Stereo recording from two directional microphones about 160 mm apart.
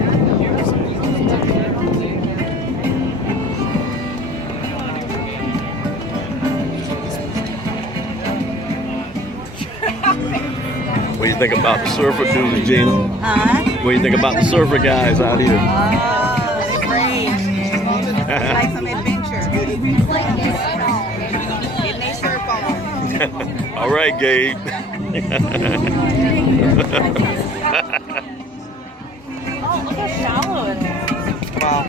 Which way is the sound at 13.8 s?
5° left (ahead or behind).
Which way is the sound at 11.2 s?
20° left (ahead or behind).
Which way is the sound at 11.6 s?
5° left (ahead or behind).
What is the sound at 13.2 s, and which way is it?
Music, 10° right (ahead or behind).